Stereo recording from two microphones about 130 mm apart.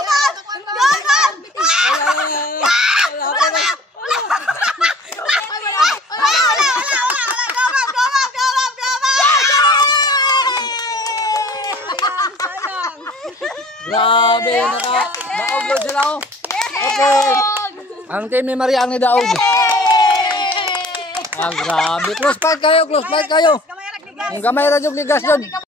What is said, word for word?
Grabe, naka daog yun sila oh. Okay. Ang team ni Maria ang ni daog. Ah, grabe. Close fight kayo, close fight kayo. Ang gamay ra jud ligas jud.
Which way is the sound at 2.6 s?
5° right (ahead or behind).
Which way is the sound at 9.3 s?
25° left (ahead or behind).